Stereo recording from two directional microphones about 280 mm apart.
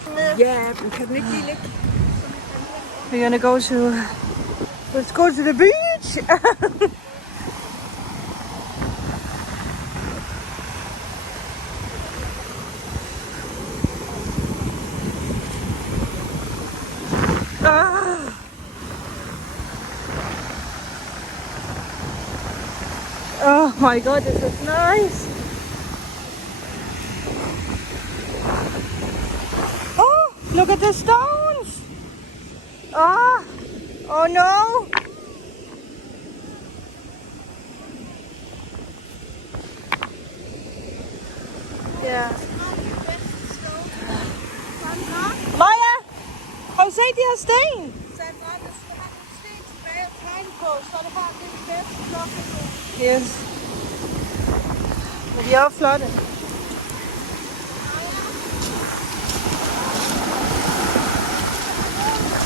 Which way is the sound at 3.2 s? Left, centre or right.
Centre.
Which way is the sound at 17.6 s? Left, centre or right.
Centre.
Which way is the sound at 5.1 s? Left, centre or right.
Centre.